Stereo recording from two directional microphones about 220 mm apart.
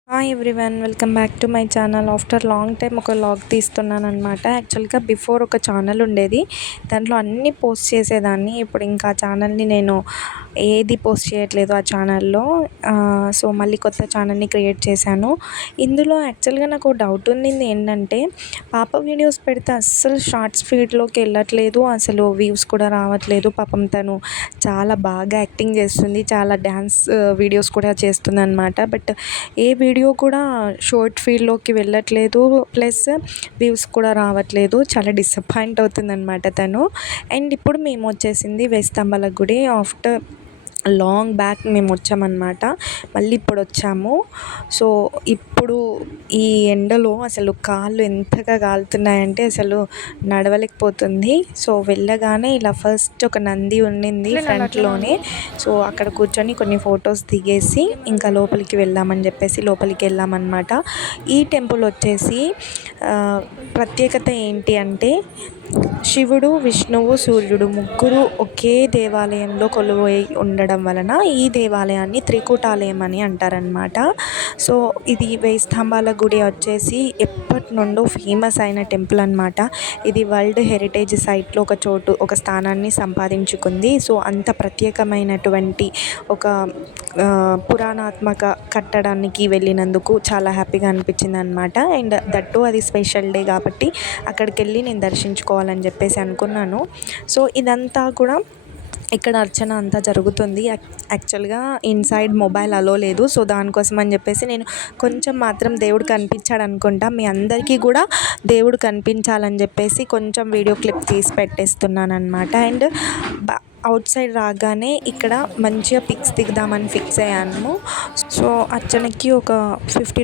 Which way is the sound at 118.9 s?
45° left (ahead or behind).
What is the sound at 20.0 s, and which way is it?
Speech, 40° left (ahead or behind).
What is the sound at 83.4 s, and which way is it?
A woman's voice, 45° left (ahead or behind).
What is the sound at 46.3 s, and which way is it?
Speech, 45° left (ahead or behind).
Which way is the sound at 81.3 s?
55° left (ahead or behind).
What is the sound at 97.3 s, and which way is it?
A woman's voice, 45° left (ahead or behind).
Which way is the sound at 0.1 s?
50° left (ahead or behind).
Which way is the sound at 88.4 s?
45° left (ahead or behind).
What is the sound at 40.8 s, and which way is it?
Speech, 40° left (ahead or behind).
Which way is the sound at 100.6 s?
45° left (ahead or behind).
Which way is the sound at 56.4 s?
45° left (ahead or behind).